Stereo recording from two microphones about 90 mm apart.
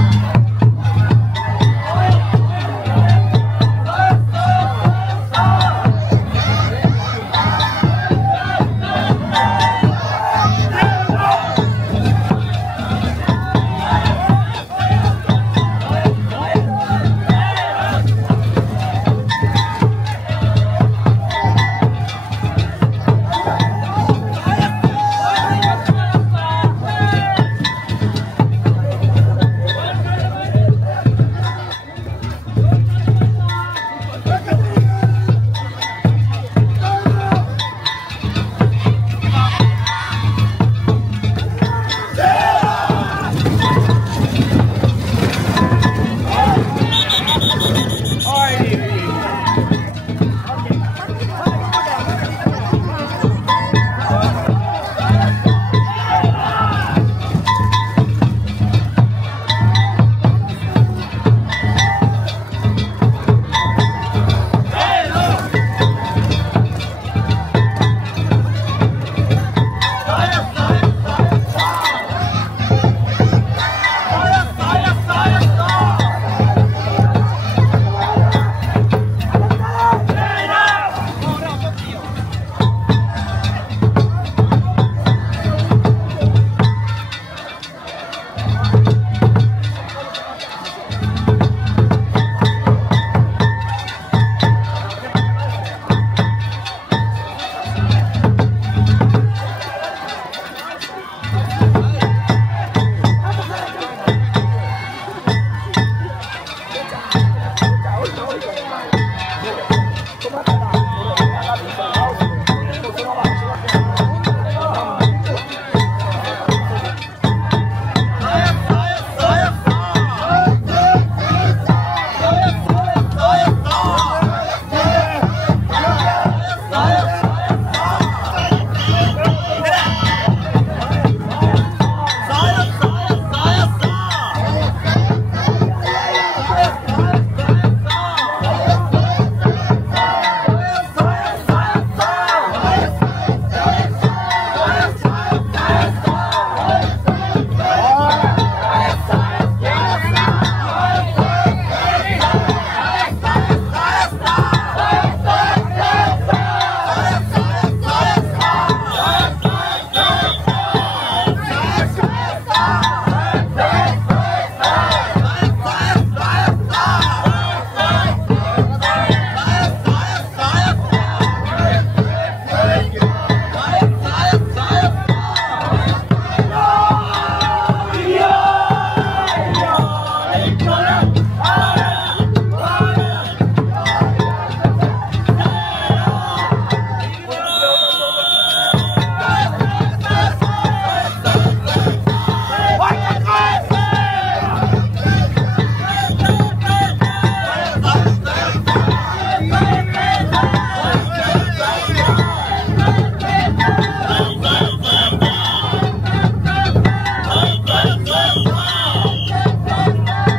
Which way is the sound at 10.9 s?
35° right (ahead or behind).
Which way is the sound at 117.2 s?
Centre (ahead or behind).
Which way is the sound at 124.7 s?
35° right (ahead or behind).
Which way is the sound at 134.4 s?
40° right (ahead or behind).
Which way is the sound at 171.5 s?
35° right (ahead or behind).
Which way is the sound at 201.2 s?
30° right (ahead or behind).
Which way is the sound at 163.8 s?
5° left (ahead or behind).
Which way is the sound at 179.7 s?
30° right (ahead or behind).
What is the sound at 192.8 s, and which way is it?
Music, centre (ahead or behind).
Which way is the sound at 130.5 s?
Centre (ahead or behind).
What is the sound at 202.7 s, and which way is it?
Music, centre (ahead or behind).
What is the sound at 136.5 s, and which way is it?
Music, 5° left (ahead or behind).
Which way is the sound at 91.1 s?
5° right (ahead or behind).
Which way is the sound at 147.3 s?
35° right (ahead or behind).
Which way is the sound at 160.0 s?
20° right (ahead or behind).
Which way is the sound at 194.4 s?
35° right (ahead or behind).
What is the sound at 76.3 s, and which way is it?
Music, 35° right (ahead or behind).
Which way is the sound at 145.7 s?
5° right (ahead or behind).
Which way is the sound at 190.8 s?
30° right (ahead or behind).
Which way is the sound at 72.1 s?
40° right (ahead or behind).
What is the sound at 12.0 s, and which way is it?
Music, centre (ahead or behind).